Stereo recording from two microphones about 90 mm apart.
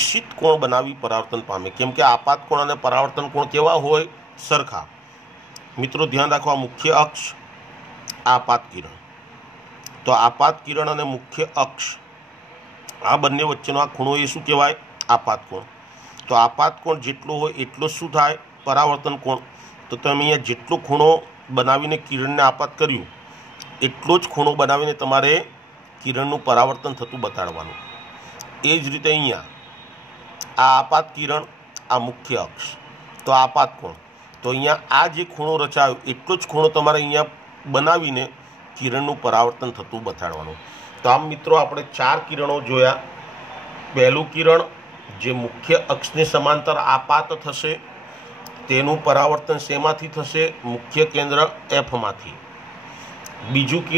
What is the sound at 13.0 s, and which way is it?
A man's voice, 50° right (ahead or behind).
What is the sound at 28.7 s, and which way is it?
Speech, 40° right (ahead or behind).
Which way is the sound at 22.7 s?
45° right (ahead or behind).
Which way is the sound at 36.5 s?
35° right (ahead or behind).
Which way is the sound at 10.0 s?
50° right (ahead or behind).